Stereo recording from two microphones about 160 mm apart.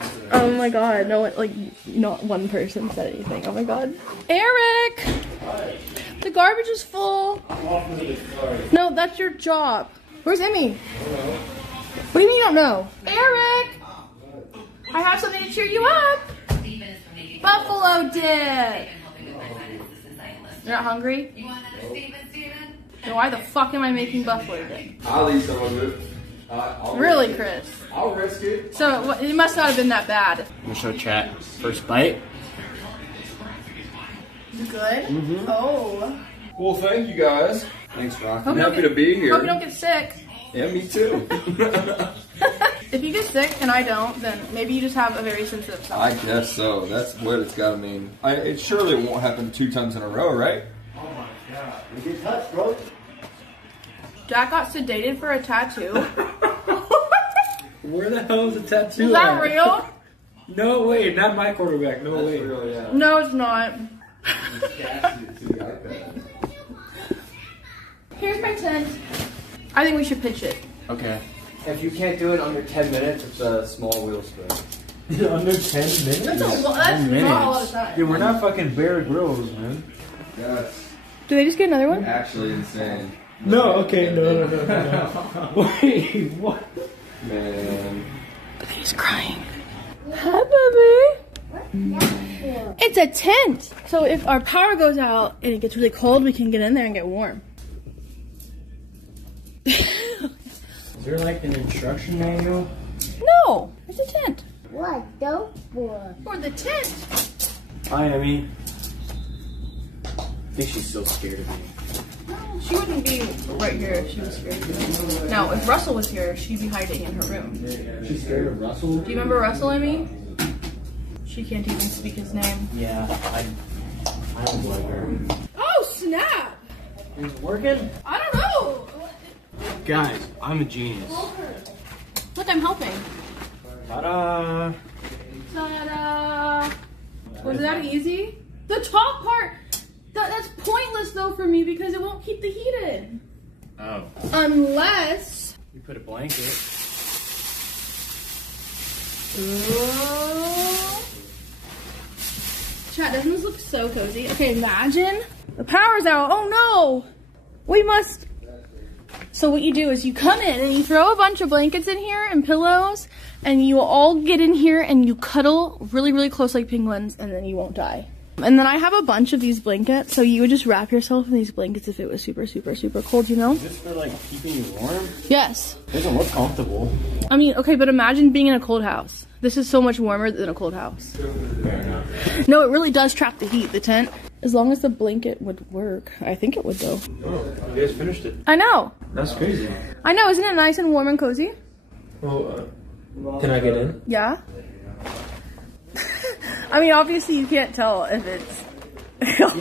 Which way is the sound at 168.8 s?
55° left (ahead or behind).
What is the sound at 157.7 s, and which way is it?
A woman's voice, 15° left (ahead or behind).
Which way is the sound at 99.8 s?
30° left (ahead or behind).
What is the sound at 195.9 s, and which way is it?
A woman's voice, 15° left (ahead or behind).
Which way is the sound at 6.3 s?
5° left (ahead or behind).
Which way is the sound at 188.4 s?
10° right (ahead or behind).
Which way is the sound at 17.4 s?
15° right (ahead or behind).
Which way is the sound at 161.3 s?
20° right (ahead or behind).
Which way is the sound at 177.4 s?
20° right (ahead or behind).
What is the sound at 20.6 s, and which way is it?
A woman's voice, 10° right (ahead or behind).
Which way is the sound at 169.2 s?
40° left (ahead or behind).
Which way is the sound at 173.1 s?
15° left (ahead or behind).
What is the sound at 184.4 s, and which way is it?
Speech, 35° left (ahead or behind).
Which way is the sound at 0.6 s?
5° right (ahead or behind).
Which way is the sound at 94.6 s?
60° left (ahead or behind).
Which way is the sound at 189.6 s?
15° left (ahead or behind).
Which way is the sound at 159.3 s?
10° left (ahead or behind).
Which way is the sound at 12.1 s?
20° left (ahead or behind).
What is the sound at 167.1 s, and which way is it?
A woman's voice, 15° left (ahead or behind).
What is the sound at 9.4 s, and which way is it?
Speech, 25° left (ahead or behind).